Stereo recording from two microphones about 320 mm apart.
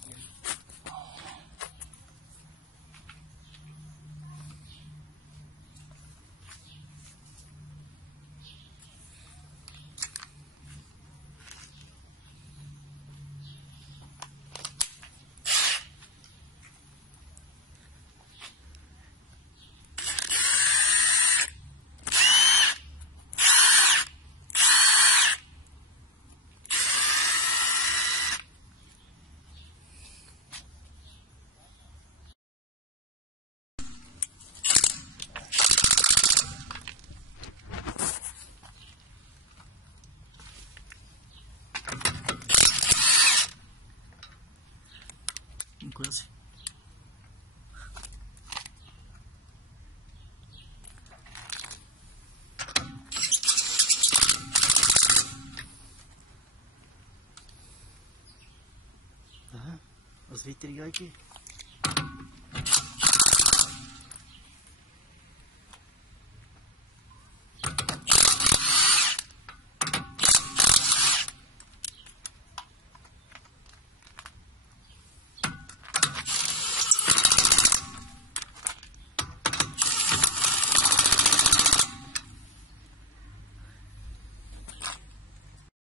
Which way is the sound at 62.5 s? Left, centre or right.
Centre.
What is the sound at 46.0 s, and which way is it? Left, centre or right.
Speech, centre.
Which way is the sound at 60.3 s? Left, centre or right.
Centre.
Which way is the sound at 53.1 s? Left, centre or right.
Centre.